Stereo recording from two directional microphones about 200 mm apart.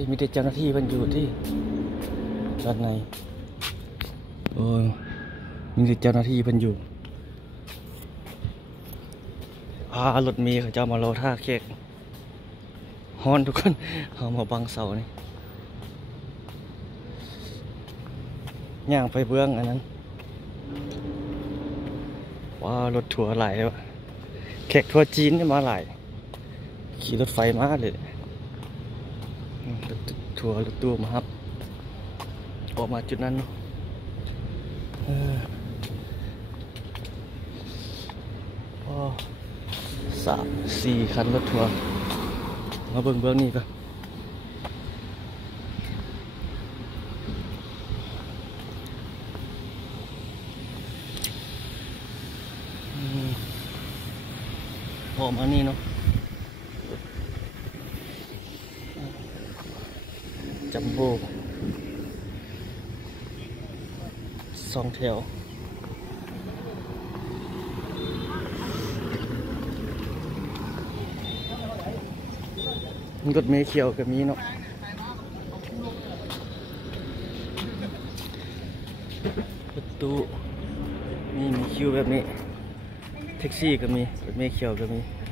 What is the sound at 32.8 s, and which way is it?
Speech, centre (ahead or behind).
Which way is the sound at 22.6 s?
5° right (ahead or behind).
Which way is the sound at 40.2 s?
20° right (ahead or behind).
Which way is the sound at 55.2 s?
Centre (ahead or behind).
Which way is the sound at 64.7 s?
25° right (ahead or behind).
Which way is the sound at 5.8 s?
25° right (ahead or behind).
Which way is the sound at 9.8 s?
10° right (ahead or behind).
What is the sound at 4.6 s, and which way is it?
Speech, 35° right (ahead or behind).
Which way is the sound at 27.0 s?
25° right (ahead or behind).